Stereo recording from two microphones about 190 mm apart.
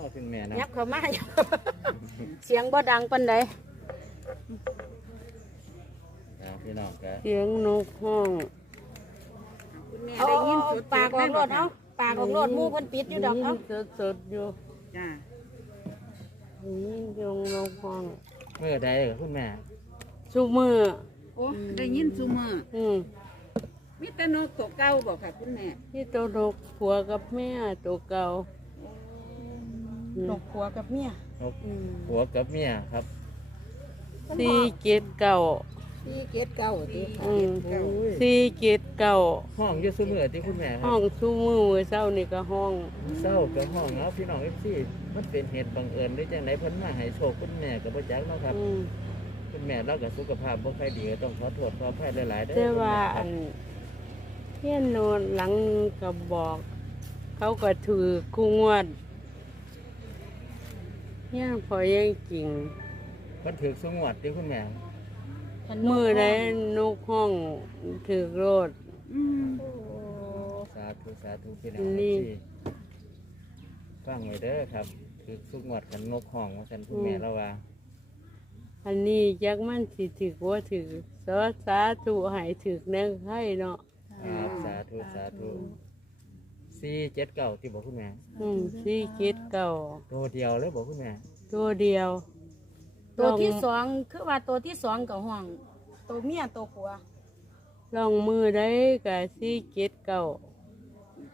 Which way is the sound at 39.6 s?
50° left (ahead or behind).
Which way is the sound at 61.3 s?
5° right (ahead or behind).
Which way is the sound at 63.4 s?
50° left (ahead or behind).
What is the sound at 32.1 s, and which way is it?
Speech, 50° left (ahead or behind).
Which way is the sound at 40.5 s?
50° left (ahead or behind).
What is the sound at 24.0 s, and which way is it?
Speech, 50° left (ahead or behind).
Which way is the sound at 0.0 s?
60° left (ahead or behind).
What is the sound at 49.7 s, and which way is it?
Speech, 50° left (ahead or behind).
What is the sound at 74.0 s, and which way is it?
Speech, 50° left (ahead or behind).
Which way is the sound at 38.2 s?
Centre (ahead or behind).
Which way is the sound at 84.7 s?
50° left (ahead or behind).